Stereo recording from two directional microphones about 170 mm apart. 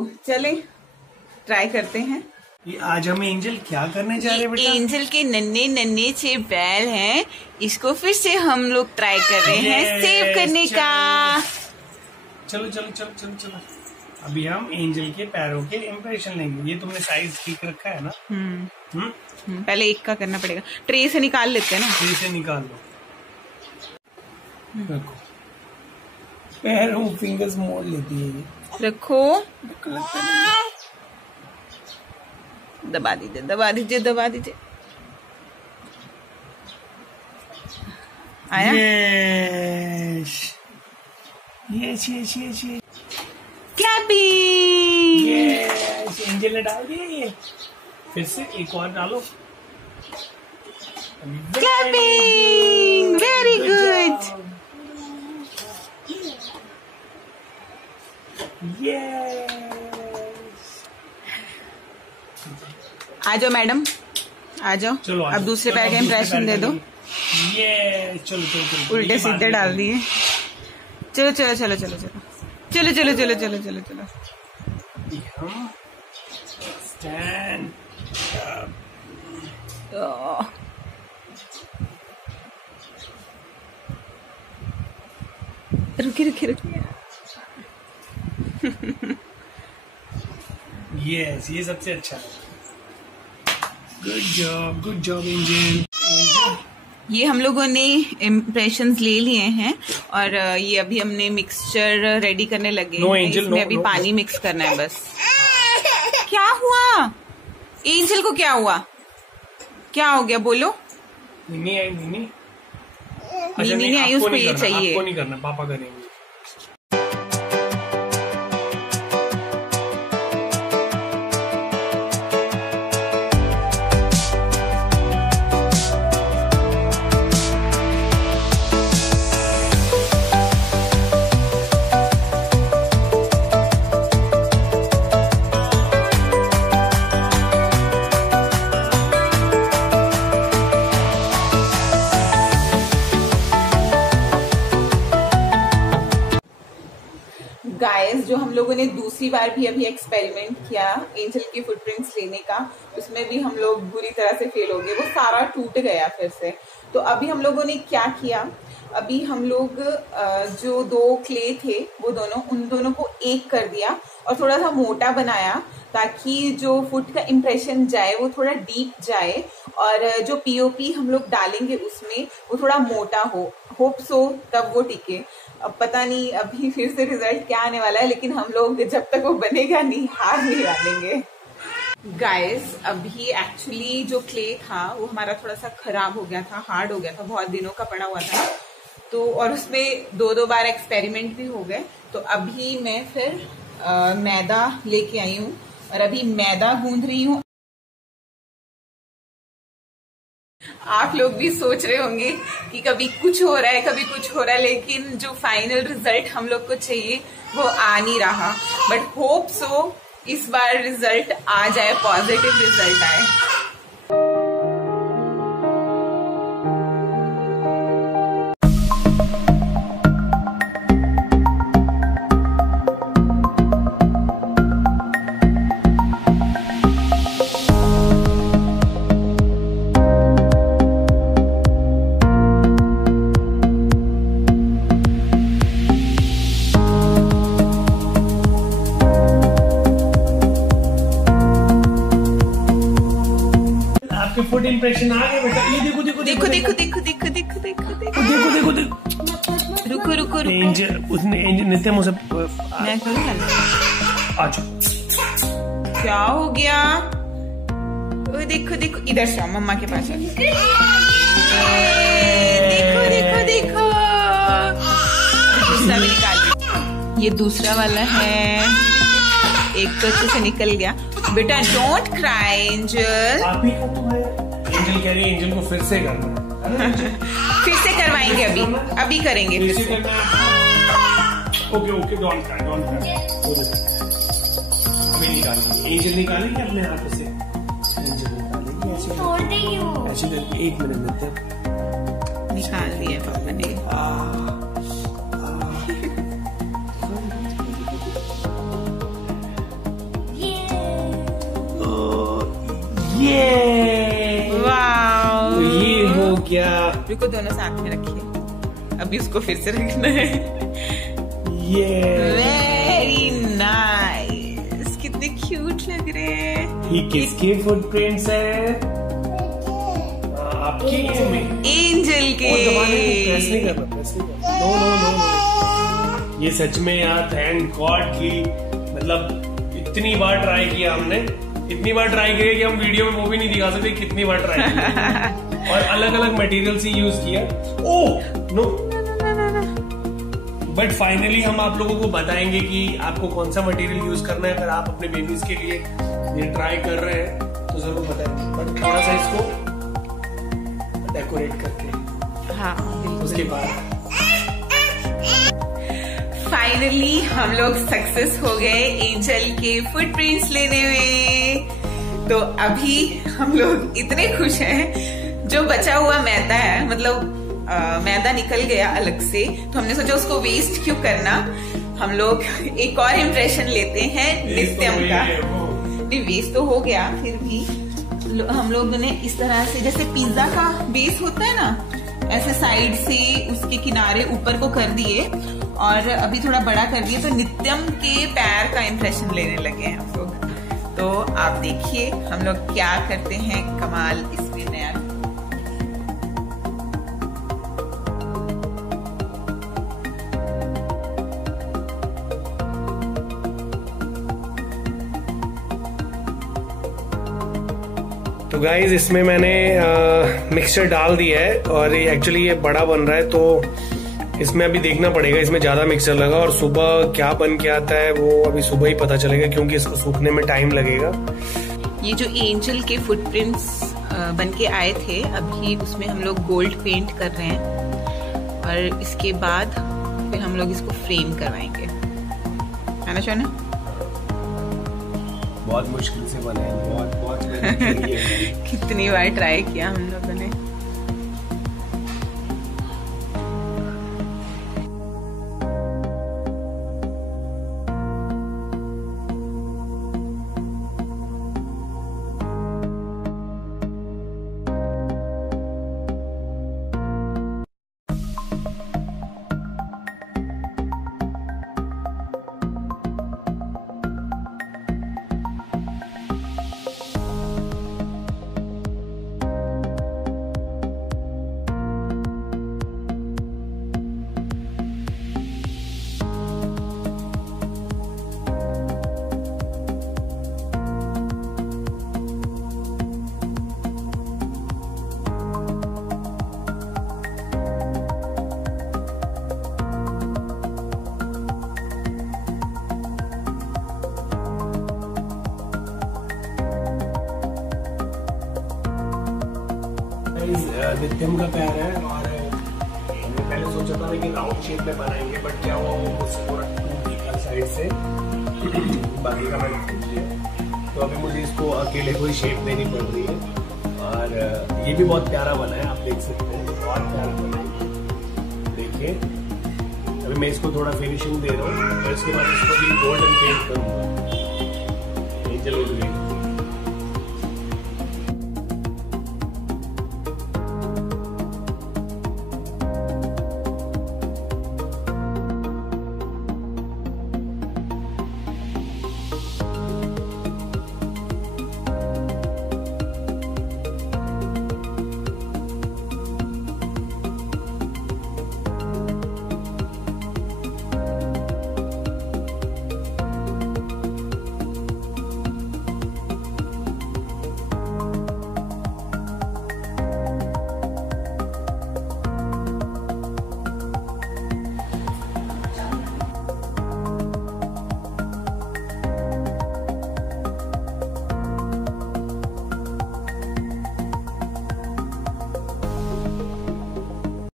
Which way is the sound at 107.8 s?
Centre (ahead or behind).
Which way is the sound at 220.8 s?
Centre (ahead or behind).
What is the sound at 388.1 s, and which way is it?
A woman's voice, centre (ahead or behind).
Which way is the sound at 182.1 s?
Centre (ahead or behind).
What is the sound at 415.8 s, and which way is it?
Speech, 5° left (ahead or behind).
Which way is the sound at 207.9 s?
5° left (ahead or behind).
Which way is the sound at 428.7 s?
Centre (ahead or behind).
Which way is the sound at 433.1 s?
5° left (ahead or behind).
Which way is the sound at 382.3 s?
30° right (ahead or behind).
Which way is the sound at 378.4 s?
30° right (ahead or behind).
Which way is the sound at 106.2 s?
10° left (ahead or behind).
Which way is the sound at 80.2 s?
10° right (ahead or behind).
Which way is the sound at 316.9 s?
30° right (ahead or behind).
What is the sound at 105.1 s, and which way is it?
Baby cry, 60° left (ahead or behind).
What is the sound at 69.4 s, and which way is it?
Speech, 15° left (ahead or behind).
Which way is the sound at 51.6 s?
10° left (ahead or behind).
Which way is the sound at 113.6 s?
10° left (ahead or behind).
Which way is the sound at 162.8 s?
15° left (ahead or behind).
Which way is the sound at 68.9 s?
15° left (ahead or behind).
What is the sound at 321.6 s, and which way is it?
Music, centre (ahead or behind).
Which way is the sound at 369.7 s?
Centre (ahead or behind).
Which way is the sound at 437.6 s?
5° left (ahead or behind).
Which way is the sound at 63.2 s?
25° left (ahead or behind).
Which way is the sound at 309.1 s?
5° left (ahead or behind).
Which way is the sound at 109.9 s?
5° left (ahead or behind).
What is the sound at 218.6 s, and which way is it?
Music, centre (ahead or behind).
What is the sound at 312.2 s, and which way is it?
Music, 25° left (ahead or behind).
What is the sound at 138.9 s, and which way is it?
Music, centre (ahead or behind).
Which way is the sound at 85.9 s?
5° right (ahead or behind).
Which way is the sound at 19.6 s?
Centre (ahead or behind).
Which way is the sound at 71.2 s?
20° left (ahead or behind).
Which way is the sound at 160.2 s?
20° left (ahead or behind).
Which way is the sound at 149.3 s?
15° left (ahead or behind).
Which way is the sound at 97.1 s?
10° right (ahead or behind).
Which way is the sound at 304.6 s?
Centre (ahead or behind).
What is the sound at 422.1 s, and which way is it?
Speech, centre (ahead or behind).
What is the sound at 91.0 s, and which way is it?
A man's voice, centre (ahead or behind).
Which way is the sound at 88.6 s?
Centre (ahead or behind).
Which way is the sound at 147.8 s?
20° left (ahead or behind).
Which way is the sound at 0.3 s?
10° left (ahead or behind).